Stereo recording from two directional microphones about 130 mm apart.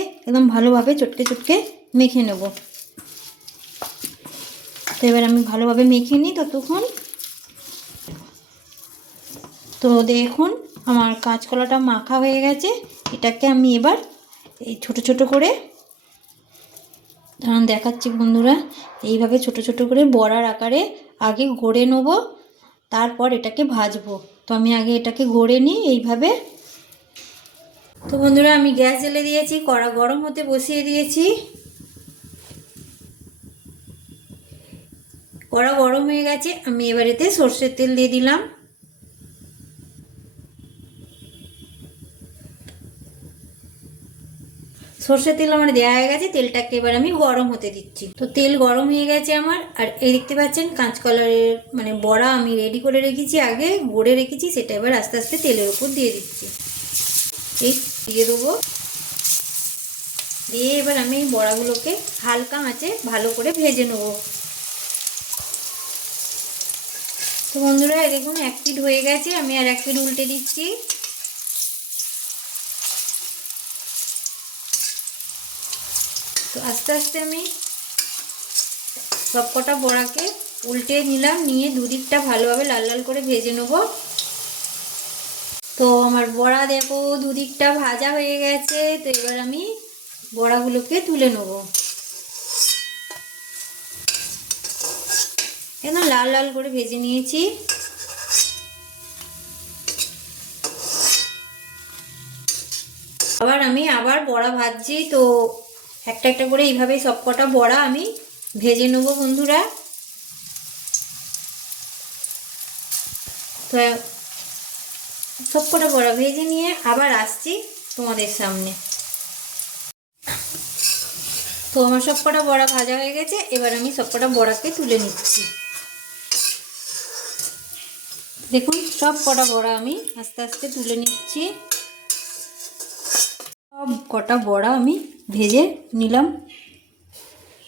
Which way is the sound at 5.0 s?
35° right (ahead or behind).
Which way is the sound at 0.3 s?
25° right (ahead or behind).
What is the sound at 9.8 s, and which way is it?
Speech, 30° right (ahead or behind).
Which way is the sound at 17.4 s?
35° right (ahead or behind).